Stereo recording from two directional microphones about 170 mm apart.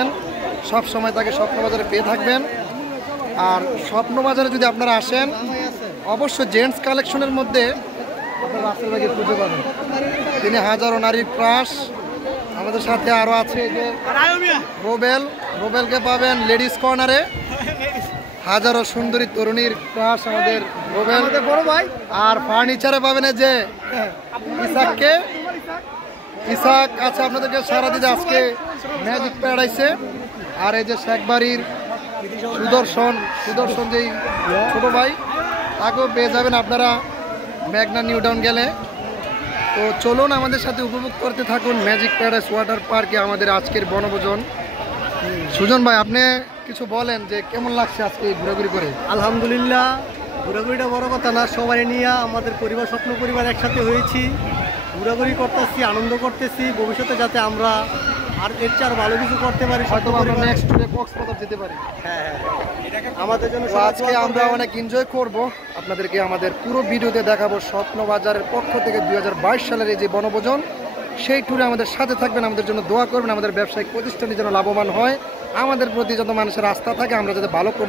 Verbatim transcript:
সব সময় তাকে স্বপ্নবাজারে পেয়ে থাকবেন। আর স্বপ্নবাজারে যদি আপনারা আসেন অবশ্যই জেন্টস কালেকশনের মধ্যে আপনারা রাসেল ভাইকে খুঁজে পাবেন। তিনি হাজারো নারীর ক্রাশ। আমাদের সাথে আরও আছে যে রোবেল, রোবেলকে পাবেন লেডিস কর্নারে। হাজারো সুন্দরী তরুণীর ক্রাশ আমাদের রোবেল বড় ভাই। আর ফার্নিচারে পাবেন যে ইসাককে। ইসাক আছে আপনাদেরকে সারা দিতে আজকে ম্যাজিক প্যারাডাইসে। আর এই যে শেখবাড়ির সুদর্শন, সুদর্শন যেই ছোটো ভাই, তাকেও পেয়ে যাবেন আপনারা মেঘনা নিউ টাউন গেলে। তো চলুন আমাদের সাথে উপভোগ করতে থাকুন ম্যাজিক প্যারাডাইস ওয়াটার পার্কে আমাদের আজকের বনভোজন। সুজন ভাই, আপনি কিছু বলেন যে কেমন লাগছে আজকে ঘোরাঘুরি করে? আলহামদুলিল্লাহ, ঘোরাঘুরিটা বড় কথা না, সবাই নিয়ে আমাদের পরিবার, স্বপ্ন পরিবার একসাথে হয়েছি, ঘোরাঘুরি করতেছি, আনন্দ করতেছি। ভবিষ্যতে যাতে আমরা আর এর চেয়ে আরো ভালো কিছু করতে পারি, হয়তো আমরা নেক্সট ট্যুরে কক্সবাজার যেতে পারি। হ্যাঁ হ্যাঁ, আমাদের জন্য আজকে আমরা অনেক এনজয় করব। আপনাদেরকে আমাদের পুরো ভিডিওতে দেখাবো স্বপ্নবাজারের পক্ষ থেকে দুই হাজার বাইশ সালের এই যে বনভোজন, সেই ট্যুরে আমাদের সাথে থাকবেন, আমাদের জন্য দোয়া করবেন, আমাদের ব্যবসায়িক প্রতিষ্ঠানের যেন লাভবান হয়, আমাদের প্রতি যত মানুষের আস্থা থাকে, আমরা যাতে ভালো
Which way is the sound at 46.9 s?
Centre (ahead or behind).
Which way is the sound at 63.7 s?
Centre (ahead or behind).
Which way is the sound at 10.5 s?
5° right (ahead or behind).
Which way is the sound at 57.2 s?
15° left (ahead or behind).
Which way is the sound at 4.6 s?
Centre (ahead or behind).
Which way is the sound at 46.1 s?
20° left (ahead or behind).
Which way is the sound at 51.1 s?
15° left (ahead or behind).